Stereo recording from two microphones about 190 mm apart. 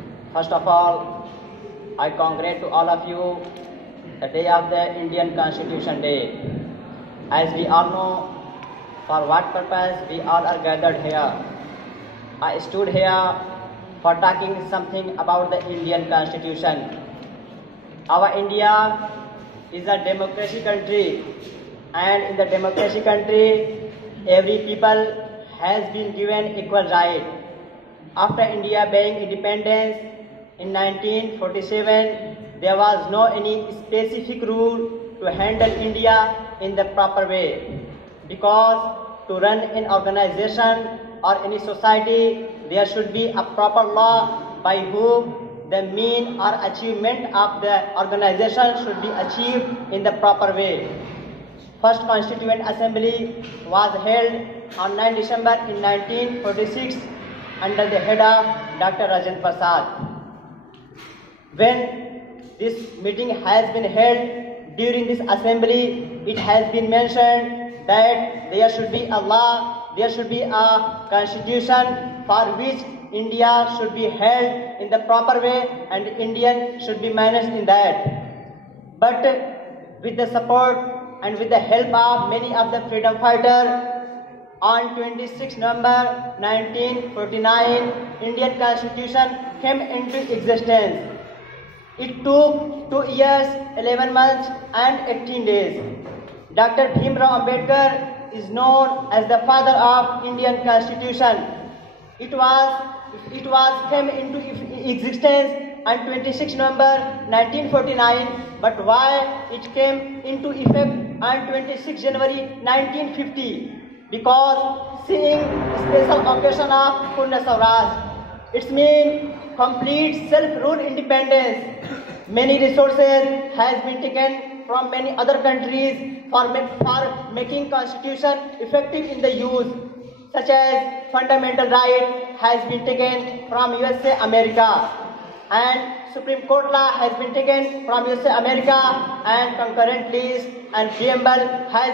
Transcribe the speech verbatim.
First of all, I congratulate to all of you the day of the Indian Constitution Day. As we all know, for what purpose we all are gathered here. I stood here for talking something about the Indian Constitution. Our India is a democracy country, and in the democracy country, every people has been given equal right. After India being independence in nineteen forty-seven, there was no any specific rule to handle India in the proper way, because to run an organization or any society, there should be a proper law by whom the mean or achievement of the organization should be achieved in the proper way. First Constituent Assembly was held on ninth December in nineteen forty-six under the head of Doctor Rajendra Prasad. When this meeting has been held, during this assembly, it has been mentioned that there should be a law, there should be a constitution for which India should be held in the proper way and Indian should be managed in that. But with the support and with the help of many of the freedom fighters, on twenty-sixth November nineteen forty-nine, Indian Constitution came into existence. It took two years, eleven months and eighteen days. Doctor Bhimrao Ambedkar is known as the father of Indian Constitution. It was, it was came into existence on twenty-sixth November nineteen forty-nine, but why it came into effect on twenty-sixth January nineteen fifty? Because seeing special occasion of Purna Swaraj, it means complete self-rule independence. Many resources has been taken from many other countries for, make, for making constitution effective in the use, such as fundamental right has been taken from U S A America, and Supreme Court law has been taken from U S A America, and concurrent list and preamble has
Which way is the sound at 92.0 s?
20° left (ahead or behind).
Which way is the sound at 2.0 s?
20° left (ahead or behind).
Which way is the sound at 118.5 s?
20° left (ahead or behind).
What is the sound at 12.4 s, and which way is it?
A woman's voice, 20° left (ahead or behind).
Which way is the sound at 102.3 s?
20° left (ahead or behind).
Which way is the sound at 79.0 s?
20° left (ahead or behind).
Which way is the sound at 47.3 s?
20° left (ahead or behind).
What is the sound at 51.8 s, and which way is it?
A man's voice, 20° left (ahead or behind).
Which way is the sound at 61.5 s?
20° left (ahead or behind).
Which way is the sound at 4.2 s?
20° left (ahead or behind).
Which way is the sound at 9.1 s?
20° left (ahead or behind).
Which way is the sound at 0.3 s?
20° left (ahead or behind).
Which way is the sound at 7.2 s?
20° left (ahead or behind).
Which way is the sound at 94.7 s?
20° left (ahead or behind).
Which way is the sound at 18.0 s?
20° left (ahead or behind).